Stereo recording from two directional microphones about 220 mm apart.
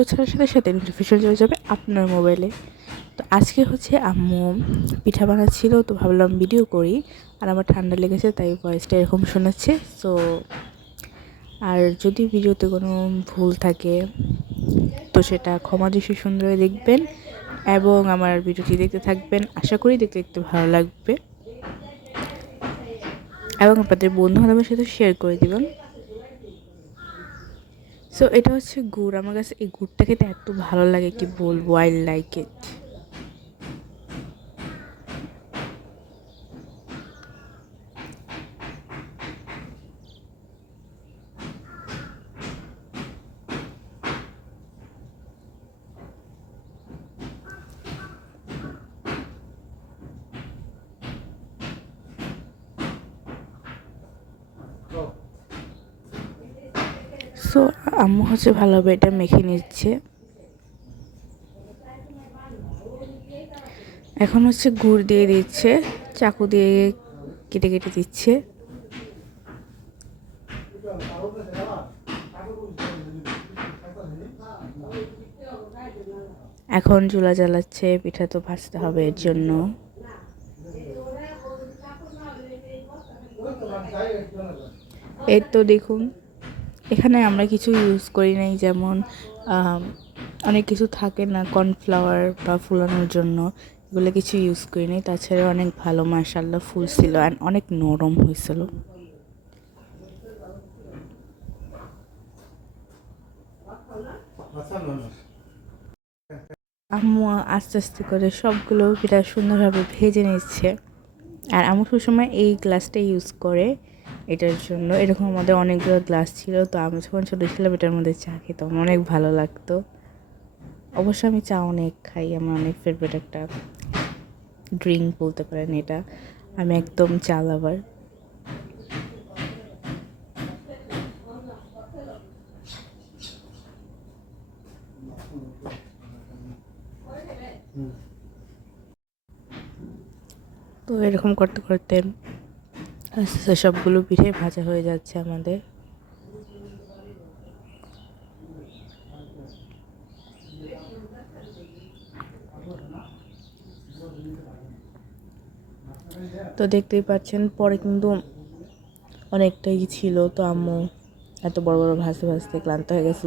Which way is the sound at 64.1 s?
40° right (ahead or behind).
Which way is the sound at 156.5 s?
30° right (ahead or behind).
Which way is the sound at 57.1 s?
45° right (ahead or behind).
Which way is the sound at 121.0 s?
35° right (ahead or behind).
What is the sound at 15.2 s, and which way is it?
Speech, 45° right (ahead or behind).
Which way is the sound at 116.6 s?
35° right (ahead or behind).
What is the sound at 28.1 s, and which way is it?
A woman's voice, 45° right (ahead or behind).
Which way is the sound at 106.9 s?
30° right (ahead or behind).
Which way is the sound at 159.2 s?
25° right (ahead or behind).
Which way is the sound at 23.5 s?
50° right (ahead or behind).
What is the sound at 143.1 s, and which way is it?
Speech, 35° right (ahead or behind).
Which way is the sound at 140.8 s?
35° right (ahead or behind).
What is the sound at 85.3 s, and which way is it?
A woman's voice, 40° right (ahead or behind).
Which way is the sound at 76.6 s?
45° right (ahead or behind).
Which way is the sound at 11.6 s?
45° right (ahead or behind).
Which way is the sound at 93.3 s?
40° right (ahead or behind).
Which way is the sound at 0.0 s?
45° right (ahead or behind).